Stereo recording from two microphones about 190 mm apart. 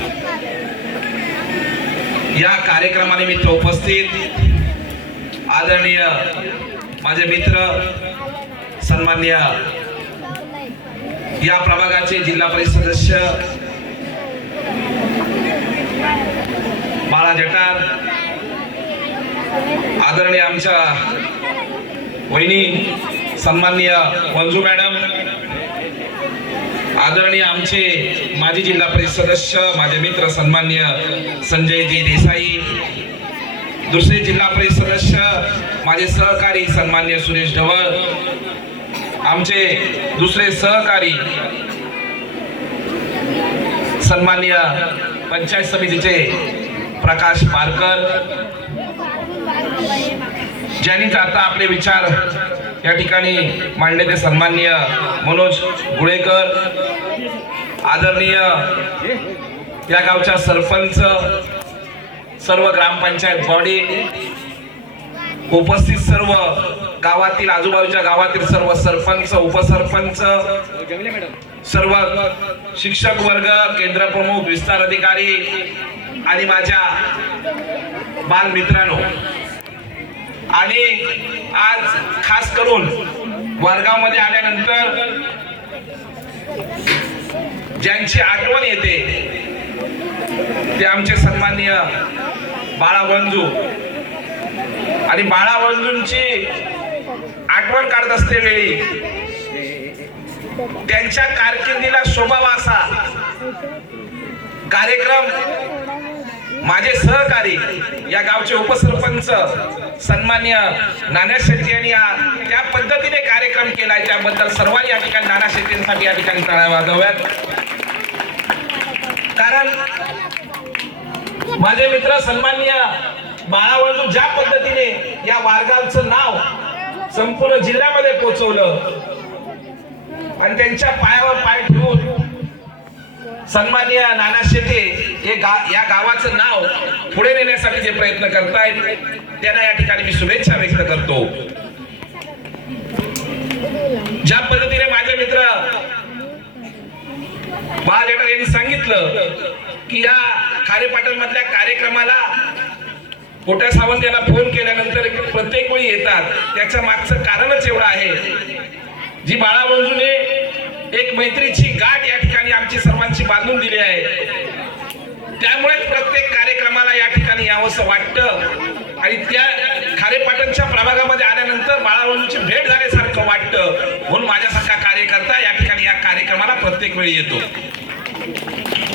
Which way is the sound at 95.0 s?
65° right (ahead or behind).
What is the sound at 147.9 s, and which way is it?
A man's voice, 60° right (ahead or behind).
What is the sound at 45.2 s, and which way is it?
A man's voice, 70° right (ahead or behind).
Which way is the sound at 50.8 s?
65° right (ahead or behind).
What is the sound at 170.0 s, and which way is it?
A man's voice, 60° right (ahead or behind).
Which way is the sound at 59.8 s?
65° right (ahead or behind).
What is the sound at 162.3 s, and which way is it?
A man's voice, 65° right (ahead or behind).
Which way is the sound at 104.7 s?
70° right (ahead or behind).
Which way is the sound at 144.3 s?
60° right (ahead or behind).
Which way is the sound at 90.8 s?
65° right (ahead or behind).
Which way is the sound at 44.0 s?
70° right (ahead or behind).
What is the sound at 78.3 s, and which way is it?
A man's voice, 70° right (ahead or behind).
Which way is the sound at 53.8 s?
65° right (ahead or behind).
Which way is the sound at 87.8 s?
70° right (ahead or behind).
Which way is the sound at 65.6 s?
65° right (ahead or behind).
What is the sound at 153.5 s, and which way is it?
A man's voice, 65° right (ahead or behind).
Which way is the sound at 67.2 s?
60° right (ahead or behind).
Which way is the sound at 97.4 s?
65° right (ahead or behind).